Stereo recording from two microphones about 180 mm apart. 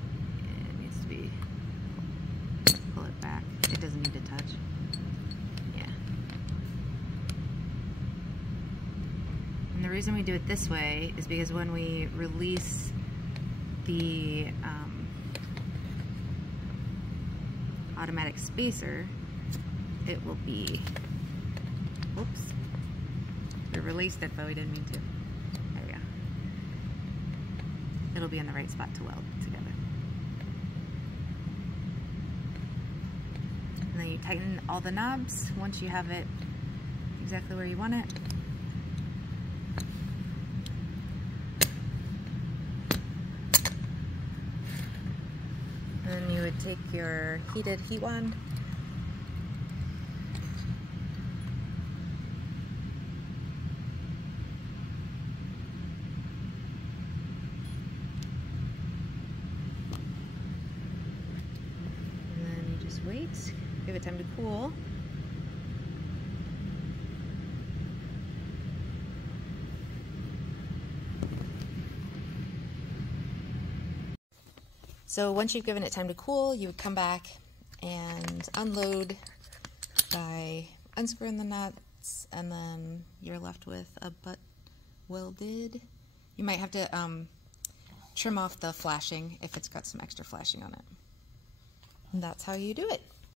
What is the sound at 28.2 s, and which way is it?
Speech, 15° right (ahead or behind).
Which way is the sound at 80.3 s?
20° left (ahead or behind).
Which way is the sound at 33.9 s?
10° right (ahead or behind).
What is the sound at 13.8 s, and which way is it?
Speech, 10° right (ahead or behind).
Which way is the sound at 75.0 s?
15° left (ahead or behind).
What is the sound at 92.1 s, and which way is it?
Speech, 20° left (ahead or behind).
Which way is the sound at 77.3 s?
25° left (ahead or behind).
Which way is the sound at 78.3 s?
20° left (ahead or behind).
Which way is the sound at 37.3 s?
10° right (ahead or behind).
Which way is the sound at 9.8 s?
5° right (ahead or behind).